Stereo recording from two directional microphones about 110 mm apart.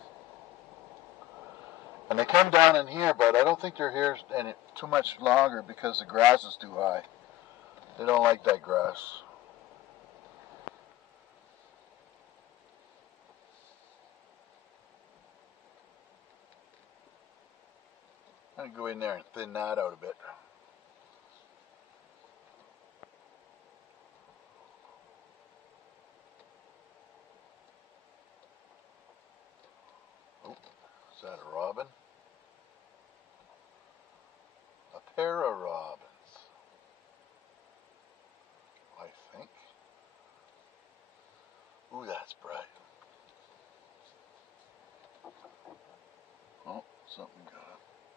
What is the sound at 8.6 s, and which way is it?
Speech, 5° right (ahead or behind).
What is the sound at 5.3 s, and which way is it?
Speech, 5° right (ahead or behind).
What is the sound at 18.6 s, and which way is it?
Speech, 15° right (ahead or behind).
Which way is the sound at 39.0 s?
20° right (ahead or behind).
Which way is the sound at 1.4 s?
20° right (ahead or behind).